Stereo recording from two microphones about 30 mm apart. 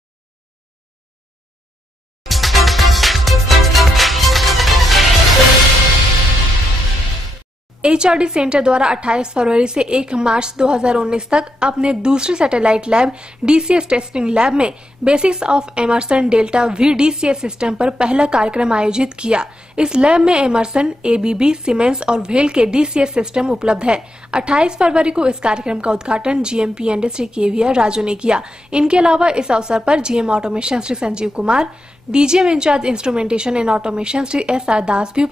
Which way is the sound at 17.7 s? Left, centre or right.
Right.